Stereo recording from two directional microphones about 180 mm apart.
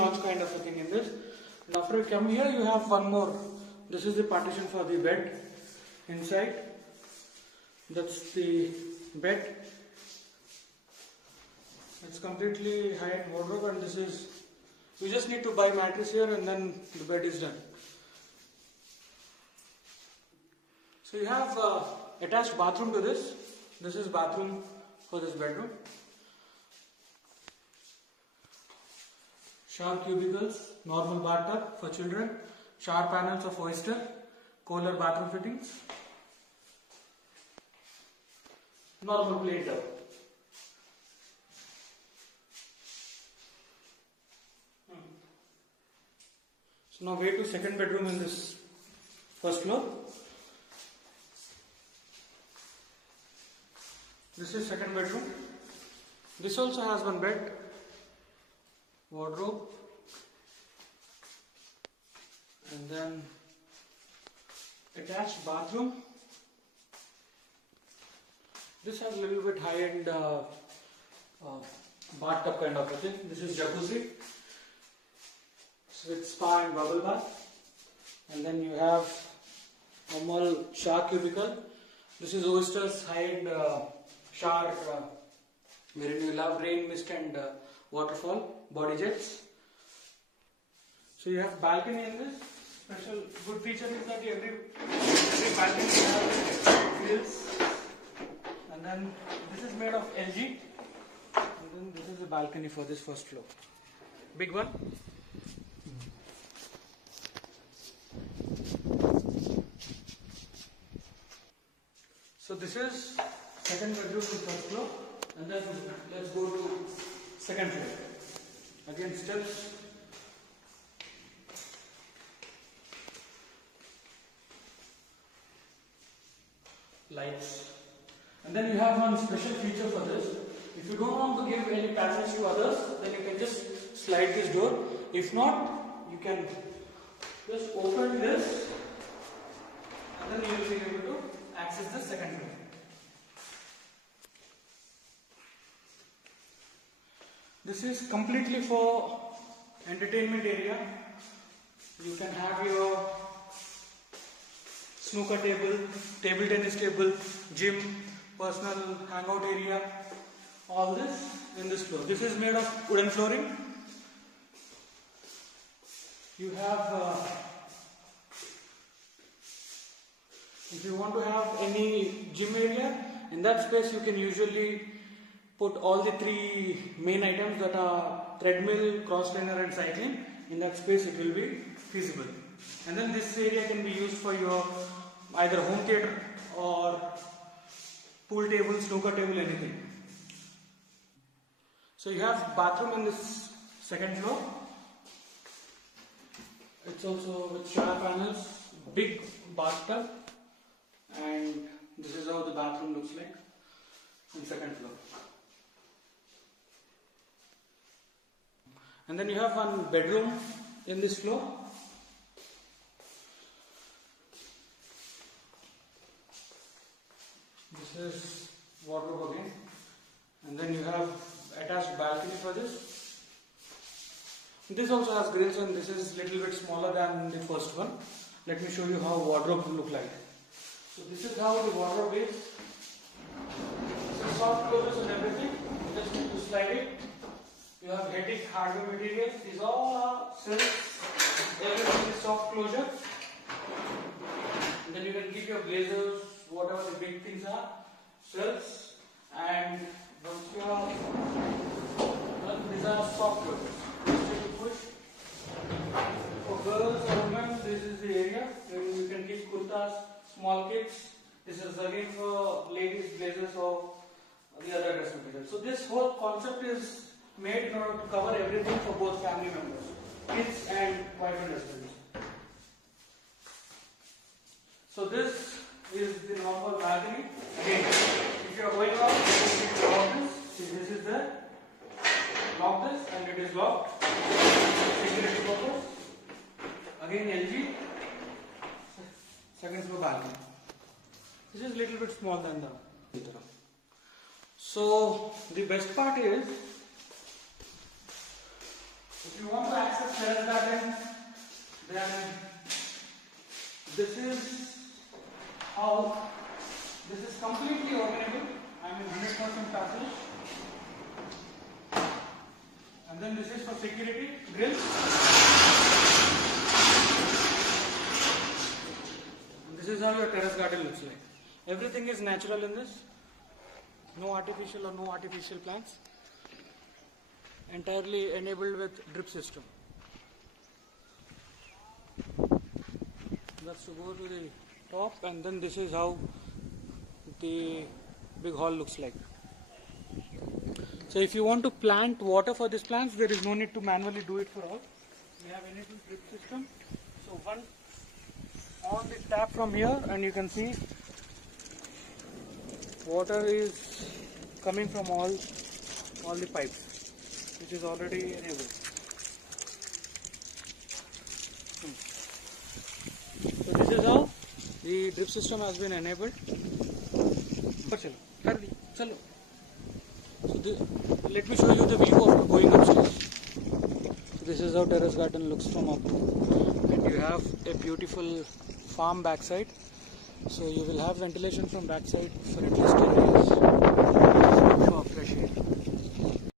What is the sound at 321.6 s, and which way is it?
A man's voice, 40° right (ahead or behind).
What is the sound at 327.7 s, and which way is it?
A man's voice, 40° right (ahead or behind).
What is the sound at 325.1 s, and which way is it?
A man's voice, 25° right (ahead or behind).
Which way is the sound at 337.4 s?
35° right (ahead or behind).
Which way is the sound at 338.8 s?
50° right (ahead or behind).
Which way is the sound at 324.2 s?
40° right (ahead or behind).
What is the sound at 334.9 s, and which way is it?
A man's voice, 45° right (ahead or behind).